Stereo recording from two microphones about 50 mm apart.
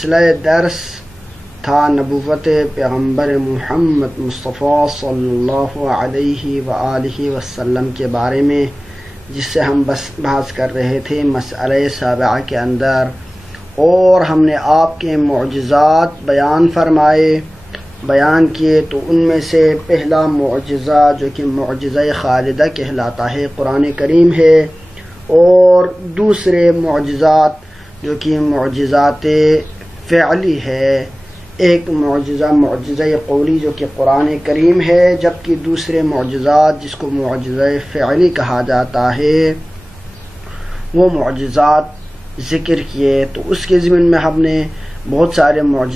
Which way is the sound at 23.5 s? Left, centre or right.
Centre.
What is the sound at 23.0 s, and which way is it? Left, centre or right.
Speech, centre.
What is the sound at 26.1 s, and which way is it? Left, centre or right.
Chopping, centre.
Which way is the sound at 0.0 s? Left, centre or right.
Centre.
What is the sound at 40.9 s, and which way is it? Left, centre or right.
Speech, centre.